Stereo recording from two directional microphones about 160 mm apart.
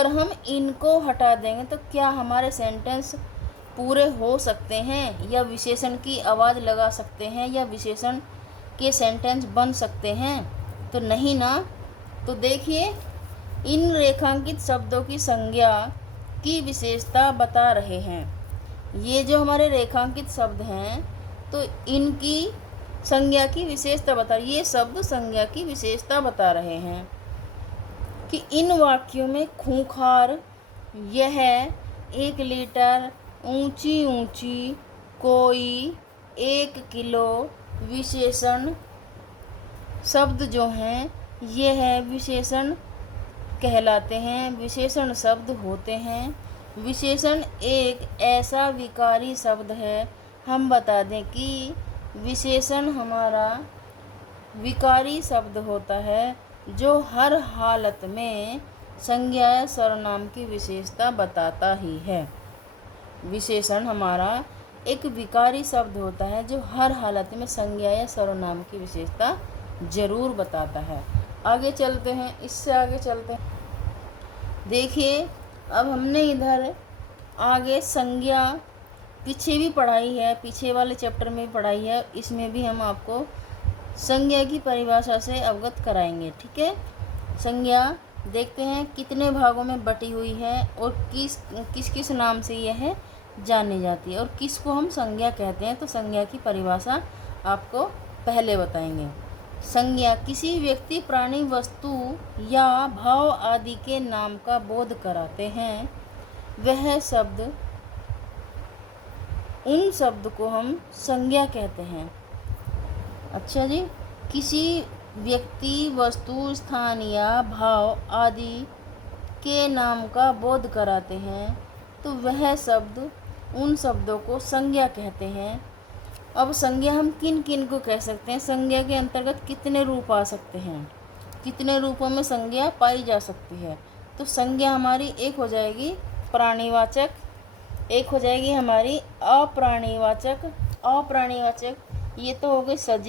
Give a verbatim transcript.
और हम इनको हटा देंगे तो क्या हमारे सेंटेंस पूरे हो सकते हैं, या विशेषण की आवाज़ लगा सकते हैं, या विशेषण के सेंटेंस बन सकते हैं? तो नहीं ना। तो देखिए, इन रेखांकित शब्दों की संज्ञा की विशेषता बता रहे हैं। ये जो हमारे रेखांकित शब्द हैं तो इनकी संज्ञा की विशेषता बता ये शब्द संज्ञा की विशेषता बता रहे हैं कि इन वाक्यों में खूंखार, यह, एक लीटर, ऊंची ऊंची, कोई, एक किलो विशेषण शब्द जो हैं यह विशेषण कहलाते हैं, विशेषण शब्द होते हैं। विशेषण एक ऐसा विकारी शब्द है, हम बता दें कि विशेषण हमारा विकारी शब्द होता है जो हर हालत में संज्ञा या सर्वनाम की विशेषता बताता ही है। विशेषण हमारा एक विकारी शब्द होता है जो हर हालत में संज्ञा या सर्वनाम की विशेषता जरूर बताता है। आगे चलते हैं, इससे आगे चलते हैं। देखिए, अब हमने इधर आगे संज्ञा पीछे भी पढ़ाई है, पीछे वाले चैप्टर में भी पढ़ाई है, इसमें भी हम आपको संज्ञा की परिभाषा से अवगत कराएंगे। ठीक है, संज्ञा देखते हैं कितने भागों में बटी हुई है और किस किस किस नाम से यह जानी जाती है और किसको हम संज्ञा कहते हैं। तो संज्ञा की परिभाषा आपको पहले बताएंगे। संज्ञा किसी व्यक्ति, प्राणी, वस्तु या भाव आदि के नाम का बोध कराते हैं। वह शब्द, उन शब्द को हम संज्ञा कहते हैं। अच्छा जी, किसी व्यक्ति, वस्तु, स्थान या भाव आदि के नाम का बोध कराते हैं तो वह शब्द, उन शब्दों को संज्ञा कहते हैं। अब संज्ञा हम किन किन को कह सकते हैं? संज्ञा के अंतर्गत कितने रूप आ सकते हैं, कितने रूपों में संज्ञा पाई जा सकती है? तो संज्ञा हमारी एक हो जाएगी प्राणीवाचक, एक हो जाएगी हमारी अप्राणीवाचक। अप्राणीवाचक ये तो हो गई सजीव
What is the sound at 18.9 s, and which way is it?
A woman's voice, 35° left (ahead or behind).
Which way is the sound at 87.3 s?
30° left (ahead or behind).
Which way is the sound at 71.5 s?
30° left (ahead or behind).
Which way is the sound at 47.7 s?
35° left (ahead or behind).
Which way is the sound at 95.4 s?
35° left (ahead or behind).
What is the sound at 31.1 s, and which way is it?
A woman's voice, 45° left (ahead or behind).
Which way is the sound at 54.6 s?
35° left (ahead or behind).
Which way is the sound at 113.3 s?
30° left (ahead or behind).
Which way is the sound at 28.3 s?
35° left (ahead or behind).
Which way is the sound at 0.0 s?
35° left (ahead or behind).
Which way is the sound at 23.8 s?
40° left (ahead or behind).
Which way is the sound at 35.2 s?
45° left (ahead or behind).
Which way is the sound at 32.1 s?
40° left (ahead or behind).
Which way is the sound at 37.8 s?
30° left (ahead or behind).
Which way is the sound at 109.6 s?
40° left (ahead or behind).